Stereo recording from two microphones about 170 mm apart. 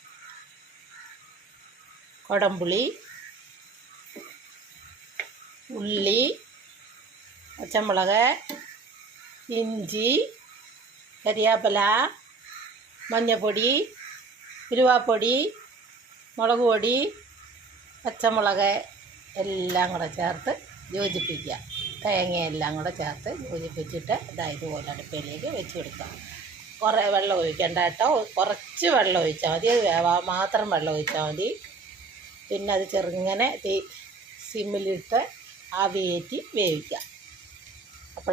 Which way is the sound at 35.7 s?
15° right (ahead or behind).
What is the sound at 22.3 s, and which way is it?
Speech, 10° right (ahead or behind).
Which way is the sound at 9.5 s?
10° right (ahead or behind).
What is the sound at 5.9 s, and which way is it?
Speech, 10° right (ahead or behind).